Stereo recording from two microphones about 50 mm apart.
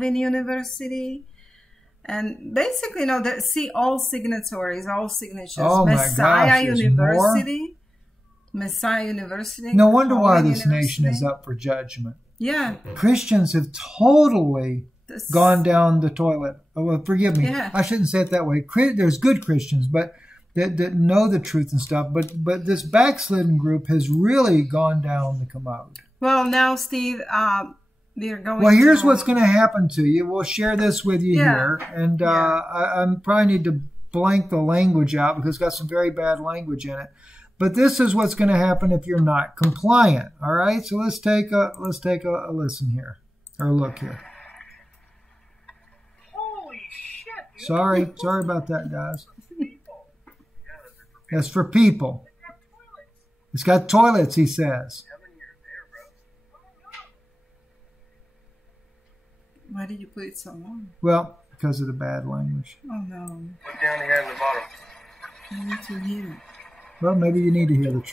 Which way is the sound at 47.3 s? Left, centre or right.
Centre.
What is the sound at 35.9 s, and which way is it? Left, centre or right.
Speech, right.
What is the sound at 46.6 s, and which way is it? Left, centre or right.
Bird, centre.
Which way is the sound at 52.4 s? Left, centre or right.
Centre.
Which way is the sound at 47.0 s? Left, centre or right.
Centre.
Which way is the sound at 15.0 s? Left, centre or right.
Centre.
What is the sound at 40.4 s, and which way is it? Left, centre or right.
Speech, centre.